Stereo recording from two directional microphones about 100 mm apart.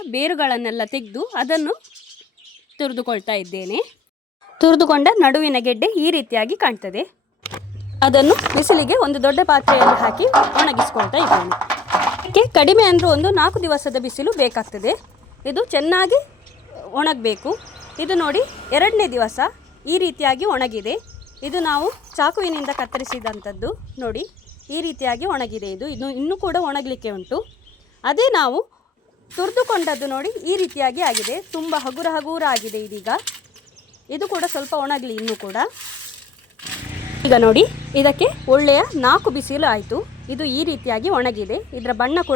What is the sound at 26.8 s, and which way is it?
Speech, 40° left (ahead or behind).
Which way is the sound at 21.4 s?
30° left (ahead or behind).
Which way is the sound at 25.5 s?
40° left (ahead or behind).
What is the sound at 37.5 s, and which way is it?
A woman's voice, 55° left (ahead or behind).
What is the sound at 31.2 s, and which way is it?
Speech, 15° left (ahead or behind).